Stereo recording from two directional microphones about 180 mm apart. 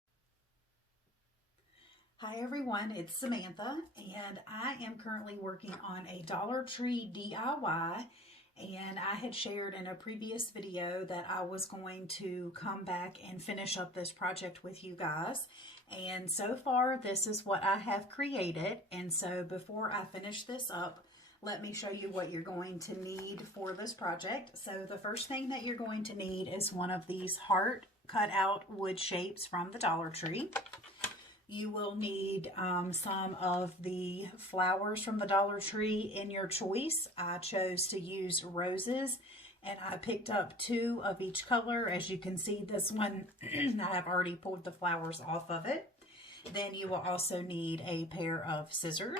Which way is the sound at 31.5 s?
25° left (ahead or behind).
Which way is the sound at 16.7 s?
35° left (ahead or behind).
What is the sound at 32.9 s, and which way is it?
Speech, 35° left (ahead or behind).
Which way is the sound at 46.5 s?
25° left (ahead or behind).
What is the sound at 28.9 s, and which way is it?
Speech, 30° left (ahead or behind).